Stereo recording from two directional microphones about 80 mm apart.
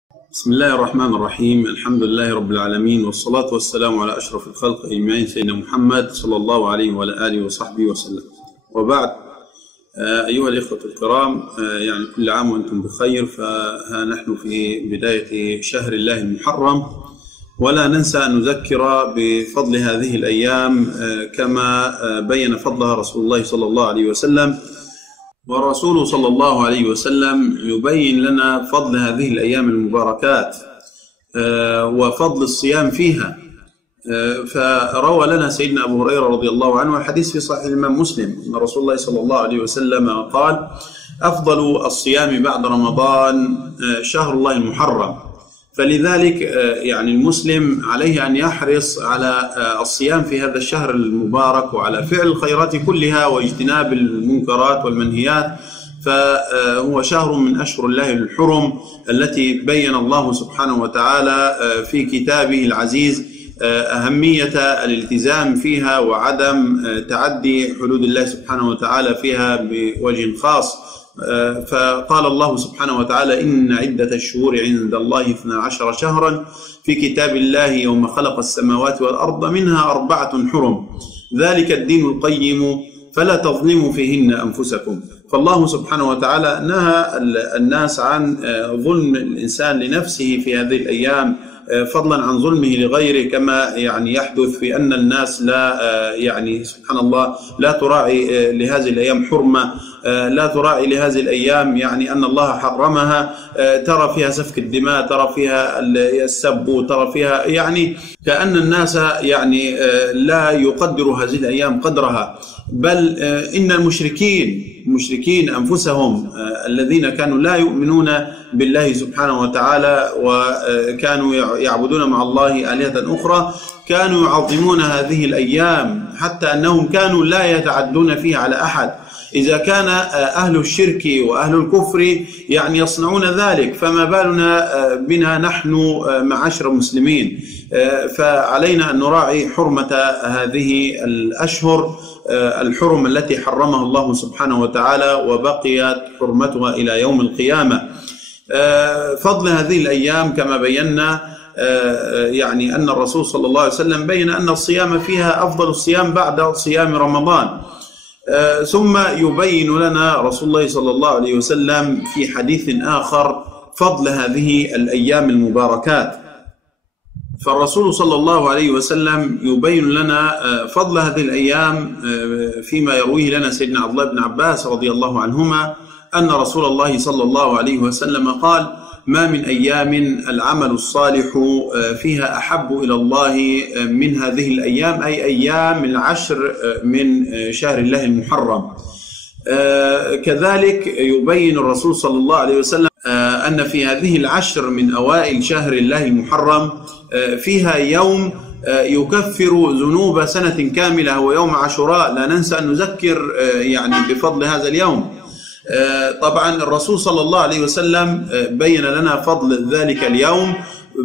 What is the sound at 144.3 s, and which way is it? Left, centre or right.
A man's voice, centre.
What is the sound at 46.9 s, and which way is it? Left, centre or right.
A man's voice, centre.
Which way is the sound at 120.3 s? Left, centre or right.
Centre.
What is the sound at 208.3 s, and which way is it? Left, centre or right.
A man's voice, centre.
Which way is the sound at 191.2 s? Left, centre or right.
Centre.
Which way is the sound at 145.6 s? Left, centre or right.
Centre.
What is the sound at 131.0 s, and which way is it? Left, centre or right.
A man's voice, centre.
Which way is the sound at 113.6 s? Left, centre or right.
Centre.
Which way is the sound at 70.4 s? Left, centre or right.
Centre.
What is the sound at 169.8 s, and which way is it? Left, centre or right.
A man's voice, right.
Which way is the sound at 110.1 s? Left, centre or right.
Centre.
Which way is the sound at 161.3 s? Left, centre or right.
Centre.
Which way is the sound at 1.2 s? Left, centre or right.
Centre.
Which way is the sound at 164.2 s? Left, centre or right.
Centre.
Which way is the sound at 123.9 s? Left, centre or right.
Centre.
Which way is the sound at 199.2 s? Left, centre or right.
Centre.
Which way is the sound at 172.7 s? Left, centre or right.
Right.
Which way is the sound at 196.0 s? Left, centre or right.
Centre.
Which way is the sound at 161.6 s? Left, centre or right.
Centre.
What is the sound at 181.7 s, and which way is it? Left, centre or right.
A man's voice, right.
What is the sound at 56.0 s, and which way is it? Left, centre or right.
Mantra, centre.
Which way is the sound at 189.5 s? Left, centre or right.
Right.